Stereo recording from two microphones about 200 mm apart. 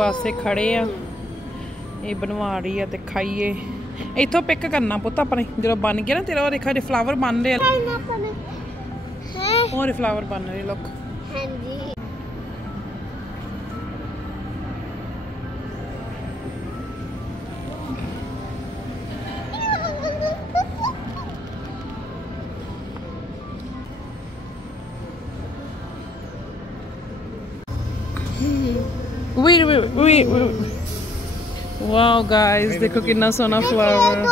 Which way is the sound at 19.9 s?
25° left (ahead or behind).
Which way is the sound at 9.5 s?
30° left (ahead or behind).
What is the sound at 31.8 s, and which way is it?
Speech, 25° left (ahead or behind).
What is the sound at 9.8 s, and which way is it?
Speech, 10° left (ahead or behind).